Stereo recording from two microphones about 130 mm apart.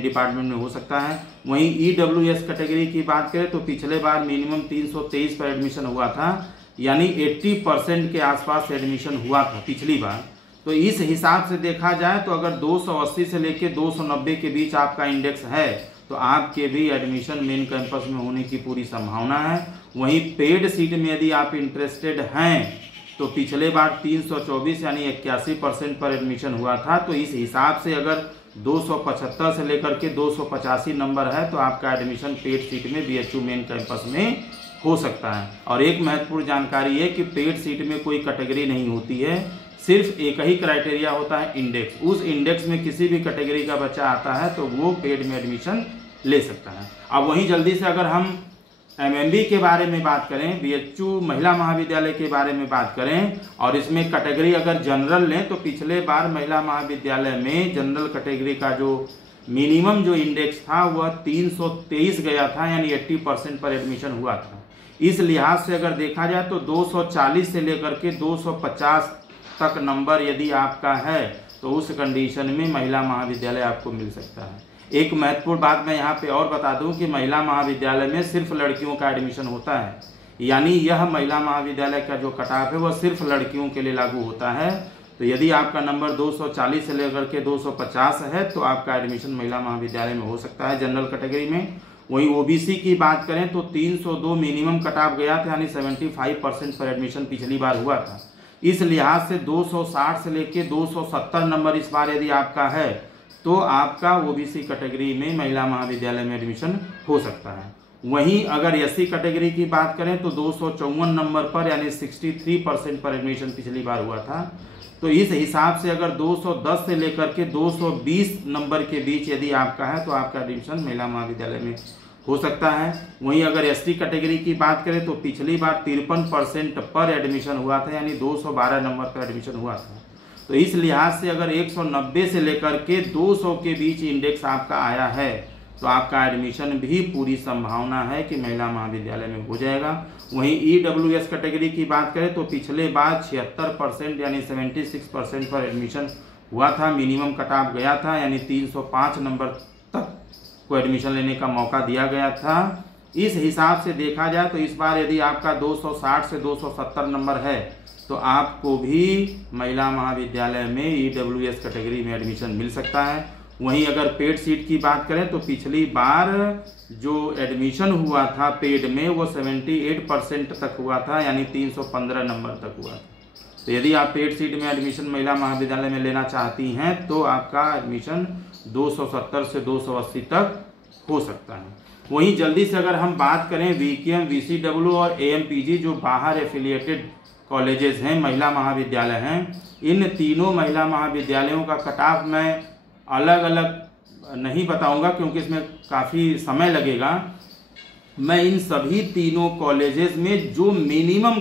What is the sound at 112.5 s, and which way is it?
Speech, 10° right (ahead or behind).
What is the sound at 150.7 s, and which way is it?
Speech, 10° right (ahead or behind).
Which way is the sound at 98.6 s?
10° right (ahead or behind).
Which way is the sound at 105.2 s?
10° right (ahead or behind).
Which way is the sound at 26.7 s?
10° right (ahead or behind).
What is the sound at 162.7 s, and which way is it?
Speech, 15° right (ahead or behind).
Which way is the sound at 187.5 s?
10° right (ahead or behind).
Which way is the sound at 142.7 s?
15° right (ahead or behind).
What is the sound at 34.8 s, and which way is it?
Speech, 10° right (ahead or behind).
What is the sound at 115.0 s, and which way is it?
Speech, 10° right (ahead or behind).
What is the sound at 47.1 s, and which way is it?
A man's voice, 5° right (ahead or behind).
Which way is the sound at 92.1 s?
10° right (ahead or behind).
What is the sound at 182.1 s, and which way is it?
A man's voice, 5° right (ahead or behind).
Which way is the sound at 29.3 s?
10° right (ahead or behind).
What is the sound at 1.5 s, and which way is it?
Speech, 10° right (ahead or behind).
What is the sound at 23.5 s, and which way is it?
Speech, 15° right (ahead or behind).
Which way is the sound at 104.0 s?
10° right (ahead or behind).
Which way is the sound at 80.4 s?
10° right (ahead or behind).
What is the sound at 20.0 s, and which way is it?
Speech, 10° right (ahead or behind).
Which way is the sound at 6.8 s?
10° right (ahead or behind).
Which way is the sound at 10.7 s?
5° right (ahead or behind).